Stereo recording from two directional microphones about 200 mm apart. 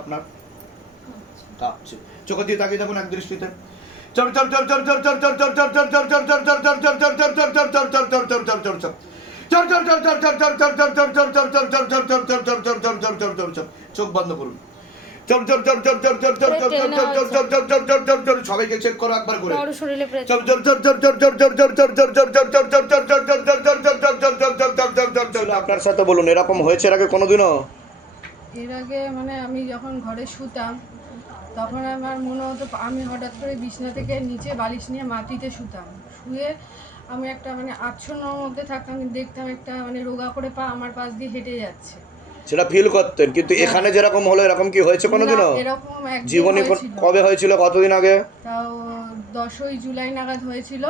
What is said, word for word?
আপনার কাঁপছে। চোখ দিয়ে তাকিয়ে থাকুন এক দৃষ্টিতে। চল চল চল চল চল চল চল চল চল চল চল চল চল চল চল চল চল চল চল চল চল চল চল চল চল চল চোখ বন্ধ করুন। সবাইকে চেক করো একবার করে। আপনার সাথে বলুন এরকম হয়েছে এর আগে কোনোদিনও? এর আগে মানে আমি যখন ঘরে শুতাম তখন আমার মনে হতো আমি হঠাৎ করে বিছনা থেকে নিচে বালিশ নিয়ে মাটিতে শুতাম। শুয়ে আমি একটা মানে আচ্ছন্নর মধ্যে থাকতাম, দেখতাম একটা মানে রোগা করে পা আমার পাশ দিয়ে হেঁটে যাচ্ছে, সেটা ফিল করতেন। কিন্তু এখানে যেরকম হলো এরকম কি হয়েছে কোনোদিনও? এরকম জীবনে কবে হয়েছিল? কতদিন আগে? তাও দশই জুলাই নাগাদ হয়েছিল।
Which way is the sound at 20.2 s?
30° left (ahead or behind).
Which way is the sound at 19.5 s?
Centre (ahead or behind).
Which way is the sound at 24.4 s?
15° left (ahead or behind).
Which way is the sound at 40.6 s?
10° left (ahead or behind).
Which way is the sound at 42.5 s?
40° left (ahead or behind).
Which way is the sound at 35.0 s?
10° left (ahead or behind).